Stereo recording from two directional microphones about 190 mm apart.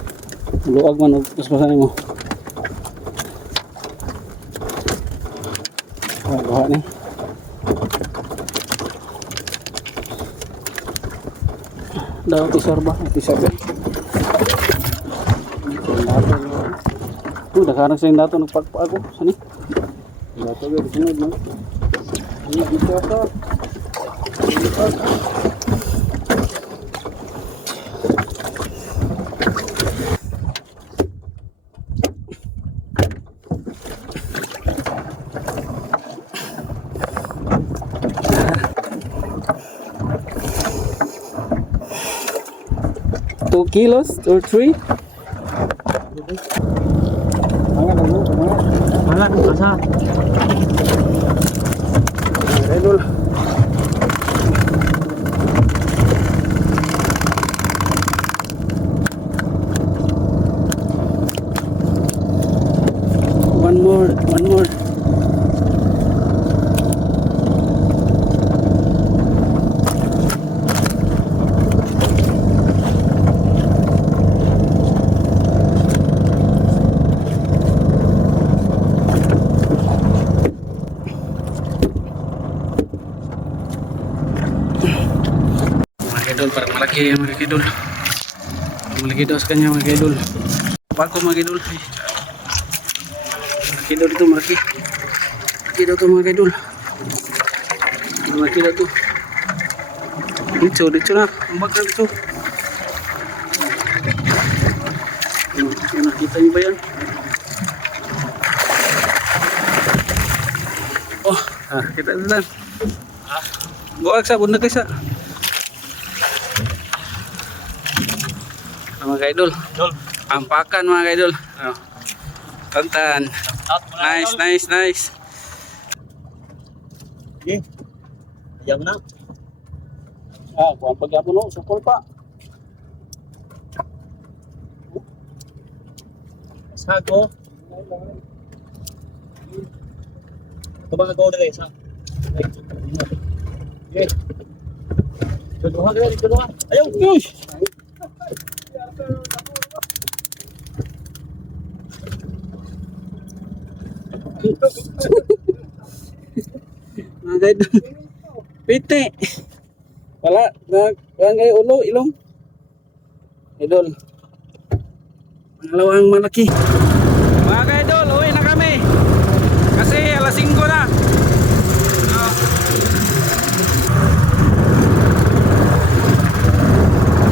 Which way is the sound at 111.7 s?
15° right (ahead or behind).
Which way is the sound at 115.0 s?
40° left (ahead or behind).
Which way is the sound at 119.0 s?
5° right (ahead or behind).